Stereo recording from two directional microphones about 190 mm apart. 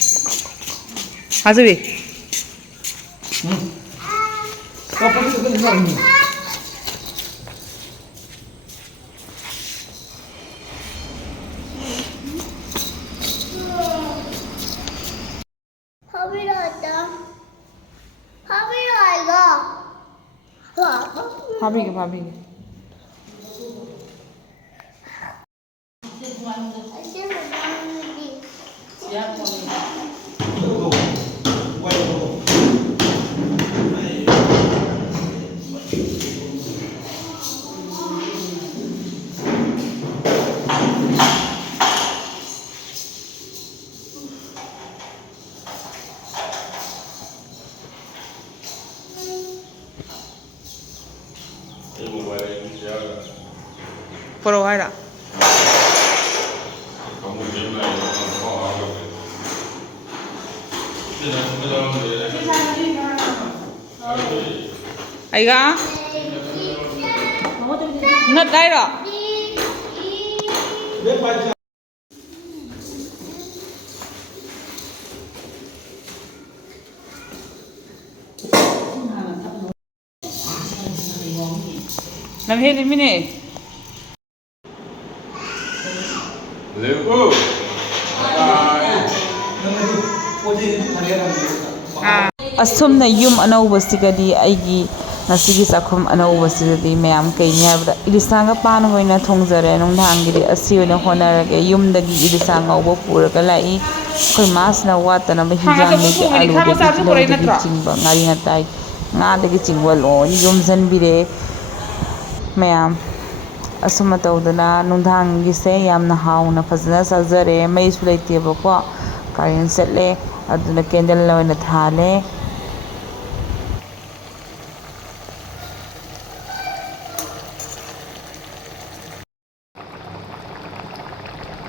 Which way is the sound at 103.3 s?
25° left (ahead or behind).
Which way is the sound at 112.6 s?
25° left (ahead or behind).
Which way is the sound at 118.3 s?
80° left.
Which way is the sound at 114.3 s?
15° left (ahead or behind).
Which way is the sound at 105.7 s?
5° right (ahead or behind).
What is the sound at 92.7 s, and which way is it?
Speech, 10° left (ahead or behind).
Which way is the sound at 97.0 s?
30° left (ahead or behind).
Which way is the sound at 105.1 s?
15° left (ahead or behind).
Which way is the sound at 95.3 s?
15° left (ahead or behind).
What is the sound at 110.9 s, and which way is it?
Speech, 85° left.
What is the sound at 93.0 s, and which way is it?
Speech, 30° left (ahead or behind).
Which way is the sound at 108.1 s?
25° left (ahead or behind).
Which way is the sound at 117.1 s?
25° left (ahead or behind).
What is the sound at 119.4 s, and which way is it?
Speech, 20° left (ahead or behind).